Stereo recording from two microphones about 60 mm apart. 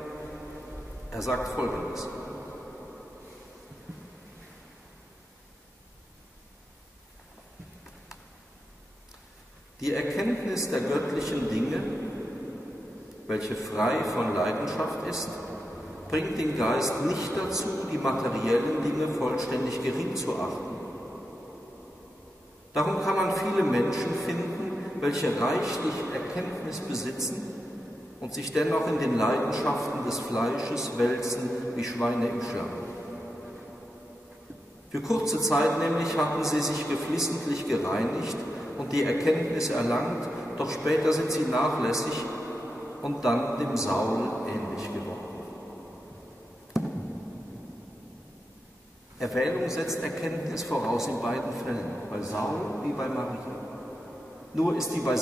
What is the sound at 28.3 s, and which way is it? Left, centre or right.
A man's voice, centre.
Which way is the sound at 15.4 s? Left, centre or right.
Centre.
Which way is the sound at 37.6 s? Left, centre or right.
Centre.